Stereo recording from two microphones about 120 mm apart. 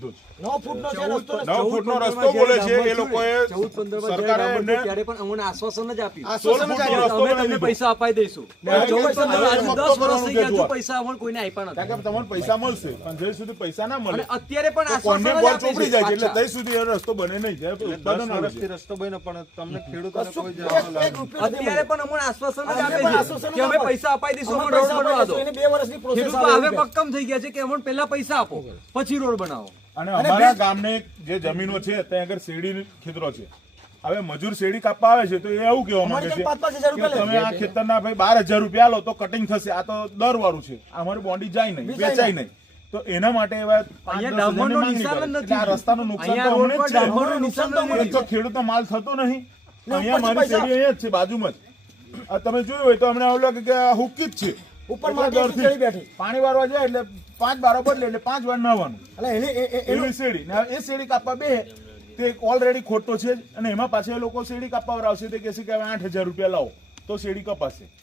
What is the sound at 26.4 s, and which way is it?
Speech, 5° right (ahead or behind).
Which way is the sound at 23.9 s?
Centre (ahead or behind).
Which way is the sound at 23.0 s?
15° left (ahead or behind).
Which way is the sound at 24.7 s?
15° left (ahead or behind).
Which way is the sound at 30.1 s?
20° left (ahead or behind).